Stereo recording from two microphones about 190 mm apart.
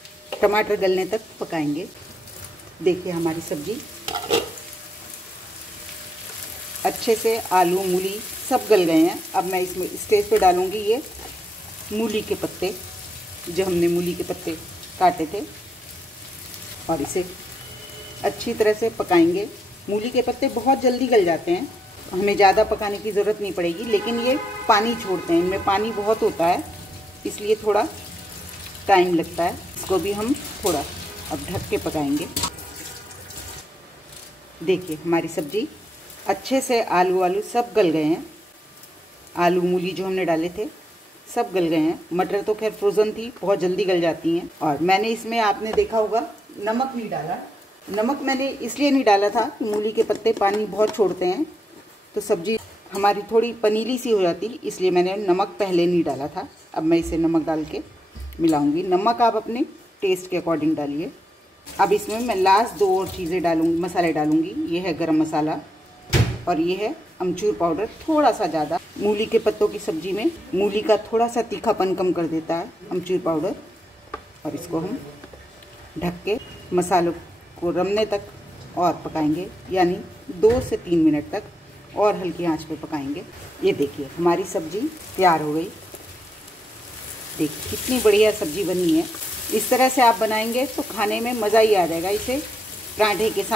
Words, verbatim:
टमाटर गलने तक पकाएंगे। देखिए हमारी सब्जी अच्छे से आलू मूली सब गल गए हैं। अब मैं इसमें स्टेज पे डालूंगी ये मूली के पत्ते, जो हमने मूली के पत्ते काटे थे, और इसे अच्छी तरह से पकाएंगे। मूली के पत्ते बहुत जल्दी गल जाते हैं, हमें ज़्यादा पकाने की ज़रूरत नहीं पड़ेगी, लेकिन ये पानी छोड़ते हैं, इनमें पानी बहुत होता है, इसलिए थोड़ा टाइम लगता है। इसको भी हम थोड़ा अब ढक के पकाएंगे। देखिए हमारी सब्जी अच्छे से आलू आलू सब गल गए हैं। आलू मूली जो हमने डाले थे सब गल गए हैं। मटर तो खैर फ्रोज़न थी, बहुत जल्दी गल जाती हैं। और मैंने इसमें, आपने देखा होगा, नमक नहीं डाला। नमक मैंने इसलिए नहीं डाला था कि मूली के पत्ते पानी बहुत छोड़ते हैं, तो सब्जी हमारी थोड़ी पनीली सी हो जाती, इसलिए मैंने नमक पहले नहीं डाला था। अब मैं इसे नमक डाल के मिलाऊंगी। नमक आप अपने टेस्ट के अकॉर्डिंग डालिए। अब इसमें मैं लास्ट दो और चीज़ें डालूंगी, मसाले डालूंगी। ये है गरम मसाला और ये है अमचूर पाउडर, थोड़ा सा ज़्यादा। मूली के पत्तों की सब्ज़ी में मूली का थोड़ा सा तीखापन कम कर देता है अमचूर पाउडर। और इसको हम ढक के मसालों को रमने तक और पकाएंगे, यानी दो से तीन मिनट तक और हल्की आंच पे पकाएंगे। ये देखिए हमारी सब्ज़ी तैयार हो गई। देखिए कितनी बढ़िया सब्ज़ी बनी है। इस तरह से आप बनाएंगे तो खाने में मज़ा ही आ जाएगा। इसे पराठे के साथ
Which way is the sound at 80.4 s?
5° left (ahead or behind).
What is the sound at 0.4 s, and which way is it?
Stir, 10° left (ahead or behind).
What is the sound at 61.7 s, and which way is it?
A woman's voice, centre (ahead or behind).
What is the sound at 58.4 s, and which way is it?
A woman's voice, 15° left (ahead or behind).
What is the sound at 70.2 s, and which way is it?
A woman's voice, 10° left (ahead or behind).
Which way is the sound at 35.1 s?
15° left (ahead or behind).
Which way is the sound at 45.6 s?
15° right (ahead or behind).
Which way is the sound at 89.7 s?
10° left (ahead or behind).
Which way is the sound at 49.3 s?
15° left (ahead or behind).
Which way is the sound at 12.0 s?
Centre (ahead or behind).